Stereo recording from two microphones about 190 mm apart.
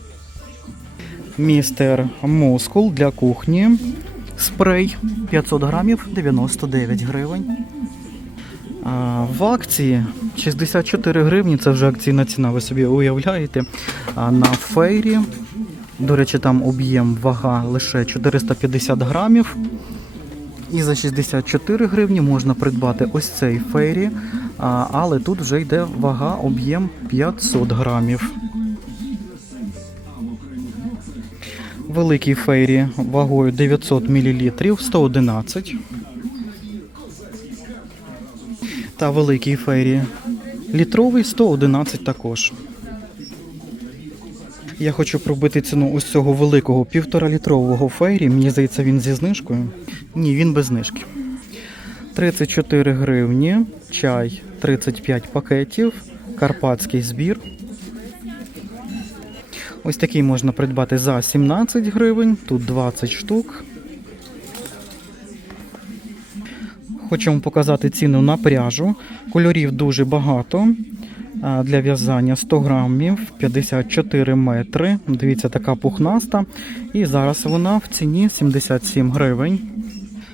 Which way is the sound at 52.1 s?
10° right (ahead or behind).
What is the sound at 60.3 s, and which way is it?
Speech, 5° right (ahead or behind).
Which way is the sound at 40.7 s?
Centre (ahead or behind).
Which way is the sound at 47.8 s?
5° right (ahead or behind).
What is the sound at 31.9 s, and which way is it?
Speech, 5° right (ahead or behind).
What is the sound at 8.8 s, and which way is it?
Speech, centre (ahead or behind).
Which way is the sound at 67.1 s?
5° right (ahead or behind).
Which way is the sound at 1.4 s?
5° right (ahead or behind).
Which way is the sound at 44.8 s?
Centre (ahead or behind).